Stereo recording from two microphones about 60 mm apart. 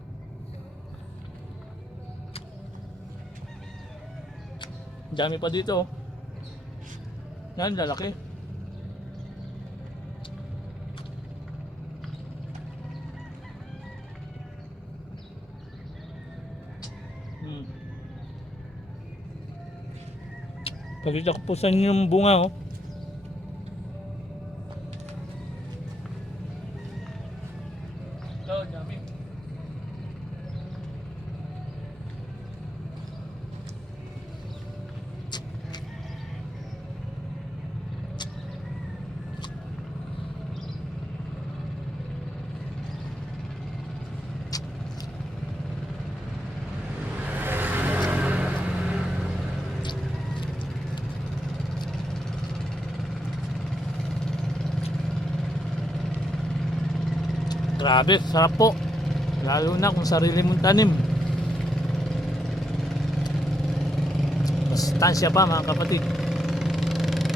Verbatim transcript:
Dami pa dito. Yan, lalaki. Hmm. Pakita ko po sa inyo yung bunga, oh. Oh, dami. Grabe, sarap po. Lalo na kung sarili mong tanim. Masustansya pa mga kapatid.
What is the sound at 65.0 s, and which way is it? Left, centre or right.
Speech, left.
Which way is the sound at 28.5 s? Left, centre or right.
Centre.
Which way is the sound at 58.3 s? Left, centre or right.
Left.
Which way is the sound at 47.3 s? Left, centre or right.
Right.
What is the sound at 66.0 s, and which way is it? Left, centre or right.
Vehicle, centre.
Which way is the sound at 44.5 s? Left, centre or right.
Left.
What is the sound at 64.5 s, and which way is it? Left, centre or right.
Vehicle, left.